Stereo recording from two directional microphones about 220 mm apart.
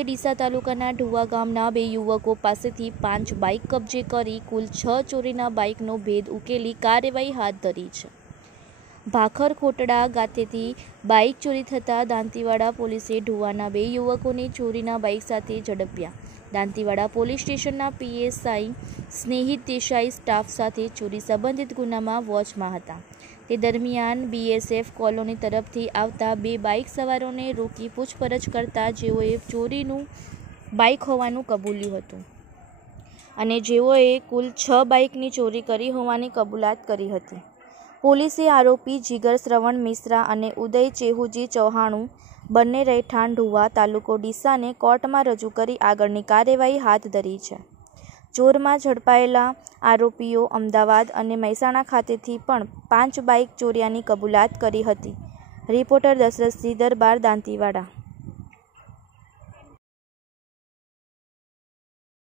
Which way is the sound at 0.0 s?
25° right (ahead or behind).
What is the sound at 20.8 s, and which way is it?
Speech, 25° right (ahead or behind).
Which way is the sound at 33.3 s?
25° right (ahead or behind).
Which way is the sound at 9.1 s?
25° right (ahead or behind).